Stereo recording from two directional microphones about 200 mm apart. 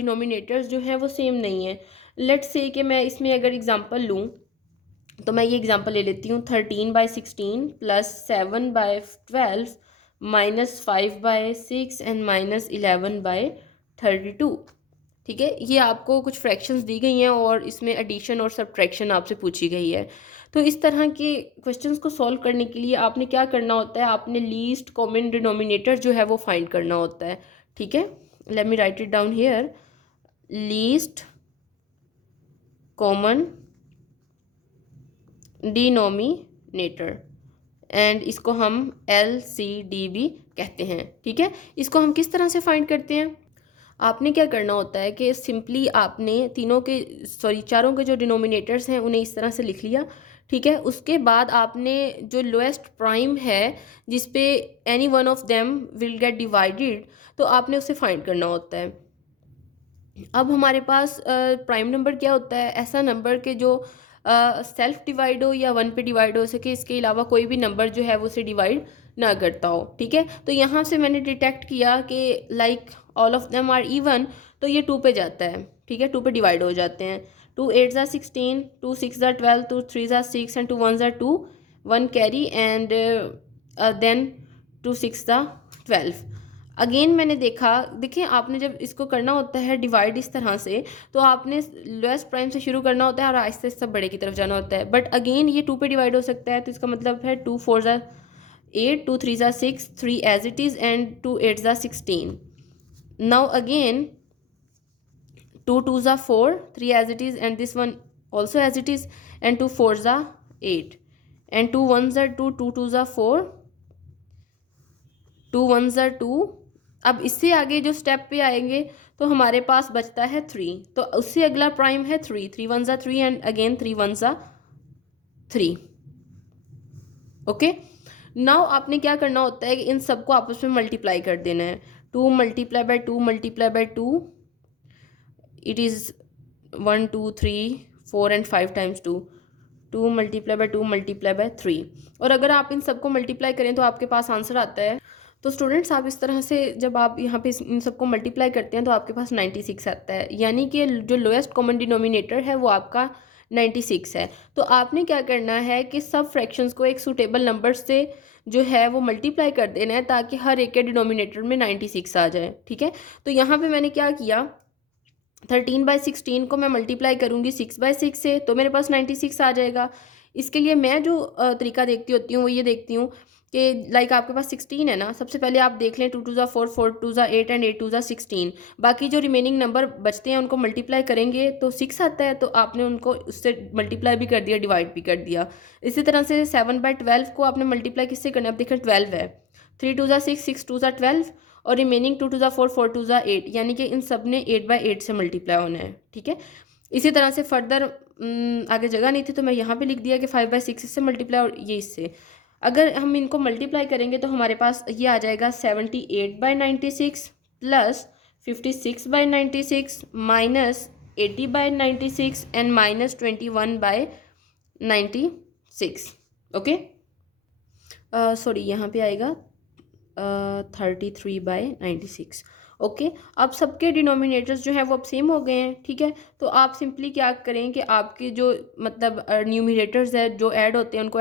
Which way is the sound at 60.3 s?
40° left (ahead or behind).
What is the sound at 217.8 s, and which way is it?
A woman's voice, 40° left (ahead or behind).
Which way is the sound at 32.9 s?
35° left (ahead or behind).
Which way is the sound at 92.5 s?
35° left (ahead or behind).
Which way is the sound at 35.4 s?
35° left (ahead or behind).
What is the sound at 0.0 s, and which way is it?
A woman's voice, 40° left (ahead or behind).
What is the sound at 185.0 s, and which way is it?
A woman's voice, 40° left (ahead or behind).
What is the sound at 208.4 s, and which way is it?
A woman's voice, 30° left (ahead or behind).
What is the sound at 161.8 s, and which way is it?
A woman's voice, 35° left (ahead or behind).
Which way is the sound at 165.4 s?
35° left (ahead or behind).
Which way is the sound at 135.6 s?
40° left (ahead or behind).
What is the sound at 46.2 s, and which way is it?
A woman's voice, 45° left (ahead or behind).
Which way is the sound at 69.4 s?
40° left (ahead or behind).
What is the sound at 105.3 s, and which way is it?
A woman's voice, 40° left (ahead or behind).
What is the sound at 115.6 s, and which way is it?
A woman's voice, 40° left (ahead or behind).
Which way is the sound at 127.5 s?
40° left (ahead or behind).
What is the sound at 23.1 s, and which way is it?
Speech, 35° left (ahead or behind).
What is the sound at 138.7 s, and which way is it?
A woman's voice, 35° left (ahead or behind).